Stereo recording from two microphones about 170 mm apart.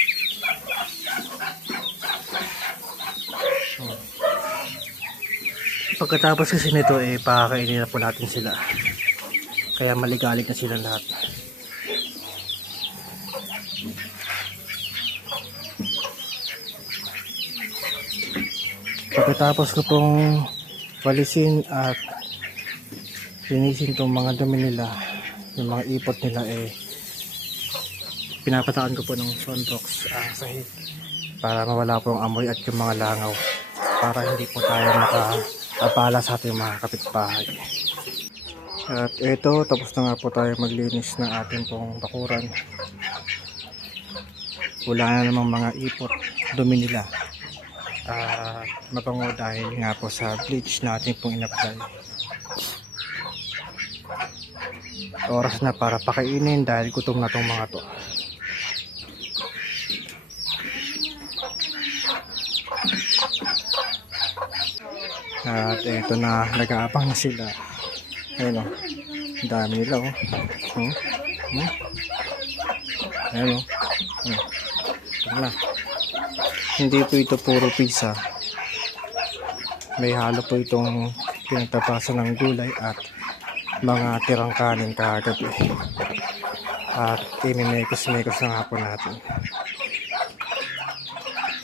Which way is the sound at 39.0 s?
20° left (ahead or behind).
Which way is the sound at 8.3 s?
25° right (ahead or behind).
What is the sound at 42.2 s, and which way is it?
Speech, 15° right (ahead or behind).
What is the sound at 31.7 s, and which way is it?
Speech, 20° right (ahead or behind).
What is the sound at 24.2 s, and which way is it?
Speech, 25° right (ahead or behind).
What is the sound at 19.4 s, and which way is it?
Speech, 20° right (ahead or behind).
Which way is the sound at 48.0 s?
5° right (ahead or behind).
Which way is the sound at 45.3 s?
20° right (ahead or behind).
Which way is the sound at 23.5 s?
15° right (ahead or behind).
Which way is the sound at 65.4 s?
15° left (ahead or behind).